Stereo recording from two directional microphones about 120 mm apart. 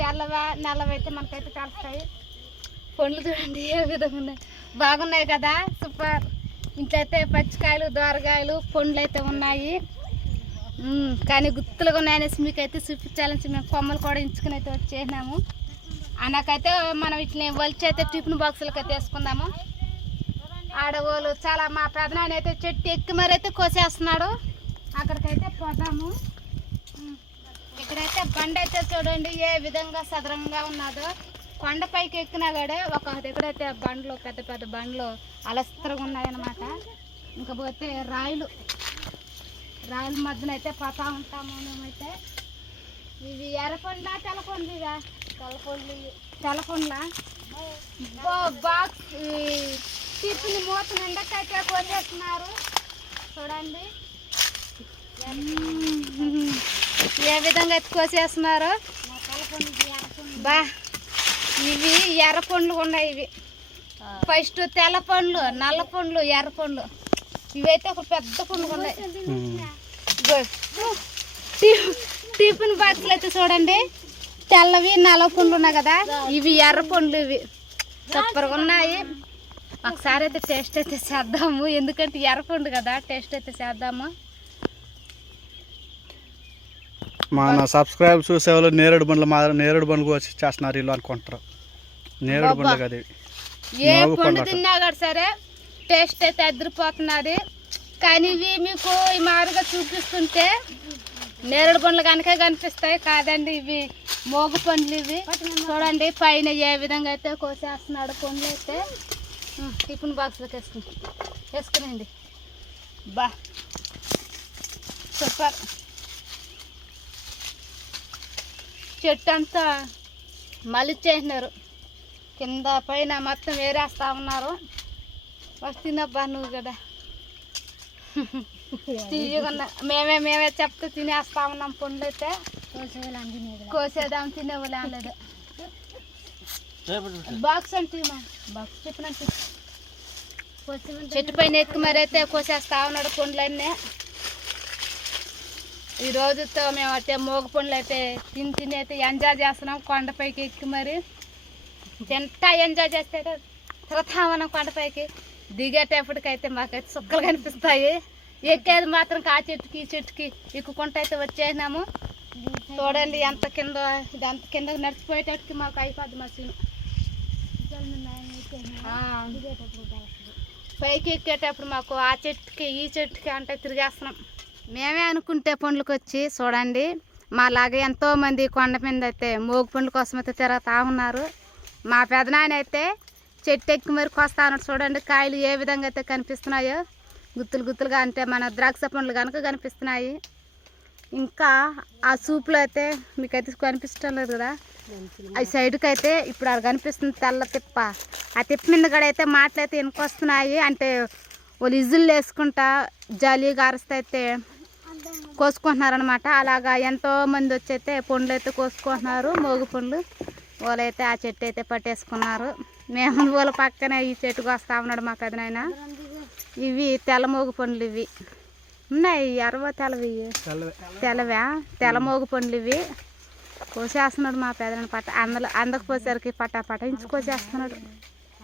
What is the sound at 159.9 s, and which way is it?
Speech, 15° right (ahead or behind).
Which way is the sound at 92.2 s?
15° right (ahead or behind).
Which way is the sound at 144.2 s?
20° left (ahead or behind).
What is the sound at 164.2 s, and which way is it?
Speech, 50° left (ahead or behind).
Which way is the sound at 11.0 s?
Centre (ahead or behind).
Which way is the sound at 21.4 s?
20° right (ahead or behind).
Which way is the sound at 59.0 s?
15° left (ahead or behind).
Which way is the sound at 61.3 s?
10° left (ahead or behind).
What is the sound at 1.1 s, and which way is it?
A woman's voice, 5° right (ahead or behind).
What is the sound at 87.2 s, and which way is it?
A woman's voice, 15° right (ahead or behind).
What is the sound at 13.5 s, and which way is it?
A woman's voice, 5° right (ahead or behind).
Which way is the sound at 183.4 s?
5° right (ahead or behind).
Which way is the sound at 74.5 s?
40° right (ahead or behind).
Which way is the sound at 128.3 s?
Centre (ahead or behind).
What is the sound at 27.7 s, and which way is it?
Speech, 20° left (ahead or behind).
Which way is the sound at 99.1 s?
10° right (ahead or behind).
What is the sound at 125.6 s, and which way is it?
Speech, 25° right (ahead or behind).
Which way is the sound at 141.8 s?
15° right (ahead or behind).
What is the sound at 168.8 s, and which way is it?
Speech, 35° left (ahead or behind).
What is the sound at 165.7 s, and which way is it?
Speech, 50° left (ahead or behind).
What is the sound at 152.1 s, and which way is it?
Speech, 15° right (ahead or behind).